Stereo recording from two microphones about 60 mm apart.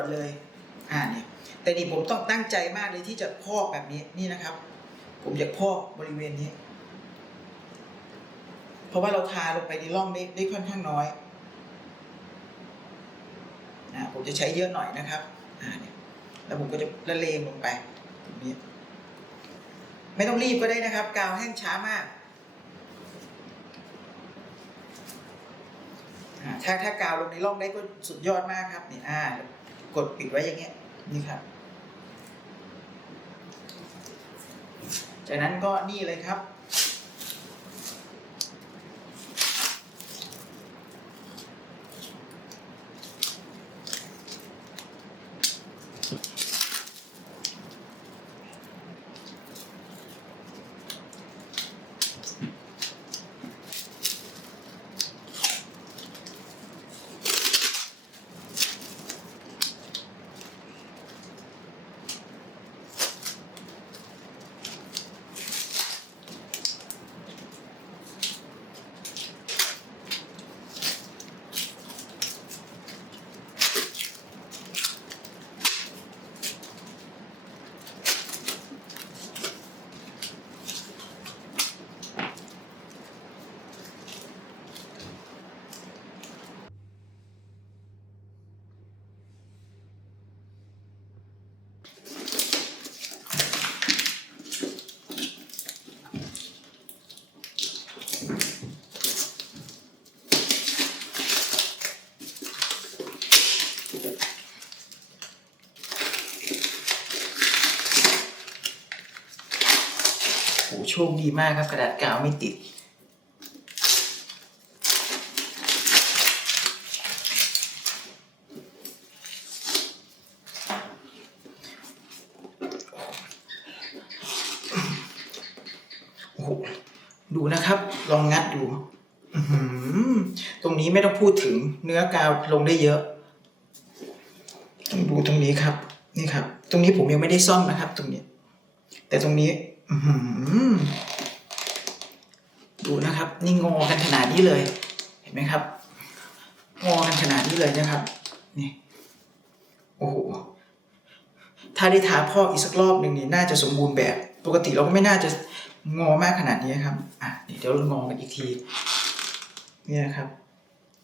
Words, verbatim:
เลยอ่านี่แต่นี่ผมต้องตั้งใจมากเลยที่จะพอกแบบนี้นี่นะครับผมจะพอกบริเวณนี้เพราะว่าเราทาลงไปในร่องได้ได้ค่อนข้างน้อยนะผมจะใช้เยอะหน่อยนะครับอ่าเนี่ยแล้วผมก็จะละเลงลงไปตรงนี้ไม่ต้องรีบก็ได้นะครับกาวแห้งช้ามากถ้าถ้ากาวลงในร่องได้ก็สุดยอดมากครับนี่อ่ากดปิดไว้อย่างเงี้ยนี่ครับจากนั้นก็นี่เลยครับโชคดีมากครับกระดาษกาวไม่ติดโอ้โหดูนะครับลองงัดดูตรงนี้ไม่ต้องพูดถึงเนื้อกาวลงได้เยอะต้องดูตรงนี้ครับนี่ครับตรงนี้ผมยังไม่ได้ซ่อมนะครับตรงนี้แต่ตรงนี้ดูนะครับนี่งอกันขนาดนี้เลยเห็นไหมครับงอกันขนาดนี้เลยนะครับนี่โอ้โหถ้าได้ทาพอกอีกสักรอบหนึ่งนี่น่าจะสมบูรณ์แบบปกติเราก็ไม่น่าจะงอมากขนาดนี้ครับอ่ะเดี๋ยวเรางอกันอีกทีนี่นะครับ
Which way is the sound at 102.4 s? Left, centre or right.
Centre.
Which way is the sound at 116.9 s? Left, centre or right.
Right.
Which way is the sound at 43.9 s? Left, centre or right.
Centre.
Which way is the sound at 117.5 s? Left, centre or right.
Right.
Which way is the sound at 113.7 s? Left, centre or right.
Centre.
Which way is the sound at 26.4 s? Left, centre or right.
Centre.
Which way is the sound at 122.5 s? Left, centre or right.
Centre.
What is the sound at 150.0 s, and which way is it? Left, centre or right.
Speech, centre.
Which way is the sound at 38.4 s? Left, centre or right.
Centre.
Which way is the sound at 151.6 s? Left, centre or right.
Centre.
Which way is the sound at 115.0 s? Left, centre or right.
Centre.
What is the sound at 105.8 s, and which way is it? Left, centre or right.
Crushing, centre.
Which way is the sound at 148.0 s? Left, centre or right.
Centre.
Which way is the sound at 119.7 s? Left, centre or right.
Centre.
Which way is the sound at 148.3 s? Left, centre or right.
Centre.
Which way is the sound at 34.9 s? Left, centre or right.
Centre.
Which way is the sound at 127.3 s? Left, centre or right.
Centre.